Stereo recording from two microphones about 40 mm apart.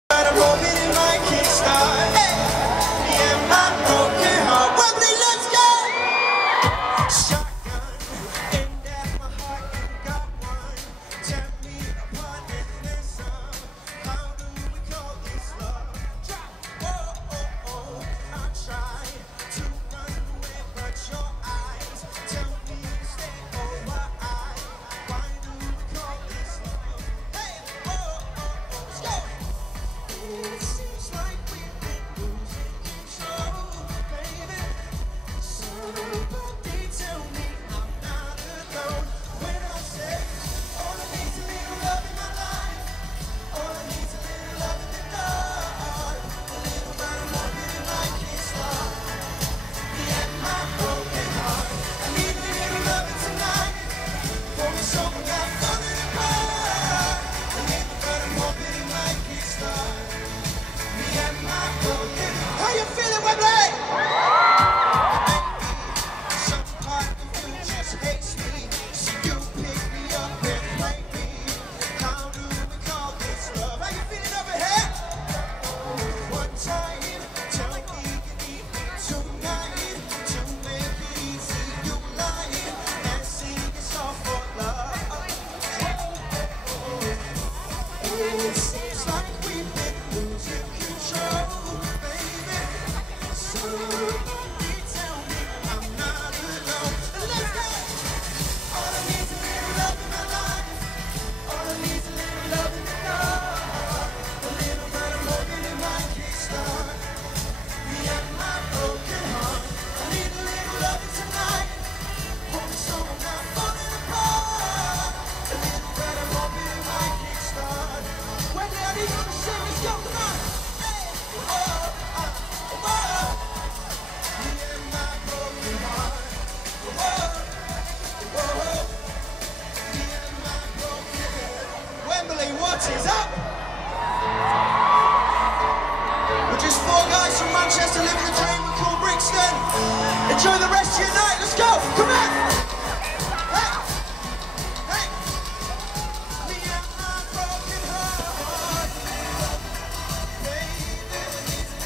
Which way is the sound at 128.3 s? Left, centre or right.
Centre.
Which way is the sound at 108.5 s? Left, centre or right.
Centre.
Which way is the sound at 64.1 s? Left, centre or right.
Centre.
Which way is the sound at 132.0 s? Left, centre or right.
Centre.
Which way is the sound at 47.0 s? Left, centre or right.
Centre.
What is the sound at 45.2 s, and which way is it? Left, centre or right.
Music, centre.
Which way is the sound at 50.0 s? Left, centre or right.
Centre.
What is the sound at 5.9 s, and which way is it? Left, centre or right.
Crowd, centre.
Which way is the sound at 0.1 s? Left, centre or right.
Centre.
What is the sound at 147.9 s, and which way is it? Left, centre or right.
Music, centre.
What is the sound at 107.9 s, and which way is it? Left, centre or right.
Music, centre.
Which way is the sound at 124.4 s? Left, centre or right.
Centre.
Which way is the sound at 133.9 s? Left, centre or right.
Centre.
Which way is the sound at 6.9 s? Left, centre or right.
Centre.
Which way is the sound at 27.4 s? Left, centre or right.
Centre.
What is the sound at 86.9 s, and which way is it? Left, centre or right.
Music, centre.